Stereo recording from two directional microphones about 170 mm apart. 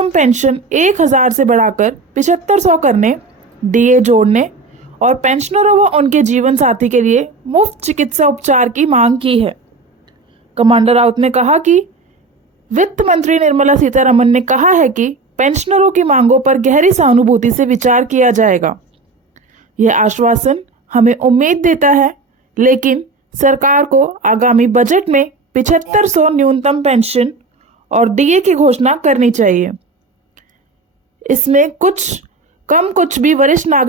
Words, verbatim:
Pension एक हज़ार से बढ़ाकर पिछहत्तर सौ करने, डीए जोड़ने और पेंशनरों व उनके जीवन साथी के लिए मुफ्त चिकित्सा उपचार की मांग की है। कमांडर राउत ने कहा कि वित्त मंत्री निर्मला सीतारमण ने कहा है कि पेंशनरों की मांगों पर गहरी सहानुभूति से विचार किया जाएगा। यह आश्वासन हमें उम्मीद देता है, लेकिन सरकार को आगामी बजट में पिछहत्तर सौ न्यूनतम पेंशन और डीए की घोषणा करनी चाहिए। इसमें कुछ कम कुछ भी वरिष्ठ नागरिक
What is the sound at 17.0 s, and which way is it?
Speech, 45° right (ahead or behind).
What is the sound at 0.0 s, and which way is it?
Speech, 45° right (ahead or behind).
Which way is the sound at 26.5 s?
35° right (ahead or behind).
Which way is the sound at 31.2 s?
50° right (ahead or behind).